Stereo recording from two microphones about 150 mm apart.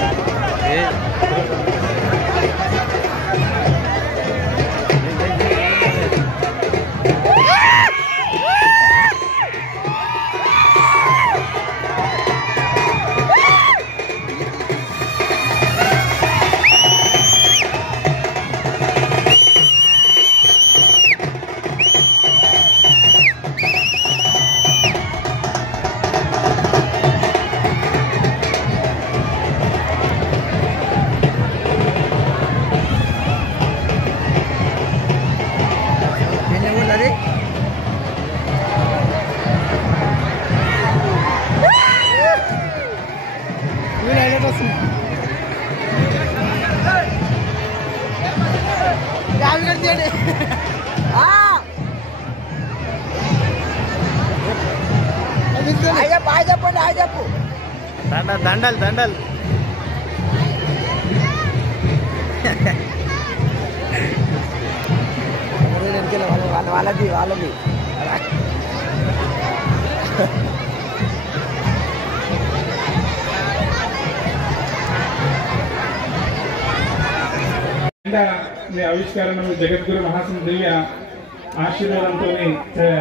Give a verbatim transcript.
దండల్ దండల్ వాళ్ళది వాళ్ళది మీ ఆవిష్కరణ జగద్గురు మహాసందేవి ఆశీర్వాదంతో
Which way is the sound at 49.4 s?
30° left (ahead or behind).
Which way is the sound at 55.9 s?
30° right (ahead or behind).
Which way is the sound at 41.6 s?
65° right (ahead or behind).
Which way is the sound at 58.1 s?
20° left (ahead or behind).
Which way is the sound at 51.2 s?
40° right (ahead or behind).